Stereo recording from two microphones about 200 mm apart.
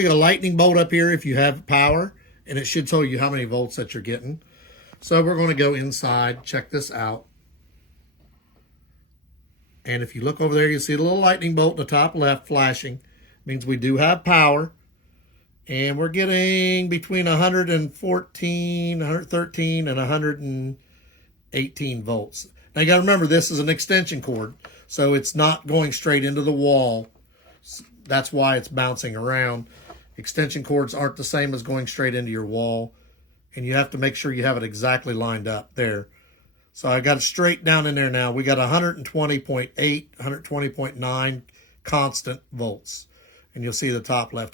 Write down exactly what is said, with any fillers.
a lightning bolt up here if you have power, and it should tell you how many volts that you're getting. So we're going to go inside, check this out. And if you look over there, you see the little lightning bolt in the top left flashing. It means we do have power. And we're getting between one hundred fourteen, one hundred thirteen, and one hundred eighteen volts. Now you got to remember, this is an extension cord, so it's not going straight into the wall. That's why it's bouncing around. Extension cords aren't the same as going straight into your wall, and you have to make sure you have it exactly lined up there. So I got it straight down in there now. We got one hundred twenty point eight, one hundred twenty point nine constant volts, and you'll see the top left.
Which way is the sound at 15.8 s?
55° left (ahead or behind).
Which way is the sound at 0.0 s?
45° left (ahead or behind).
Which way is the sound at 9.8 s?
50° left (ahead or behind).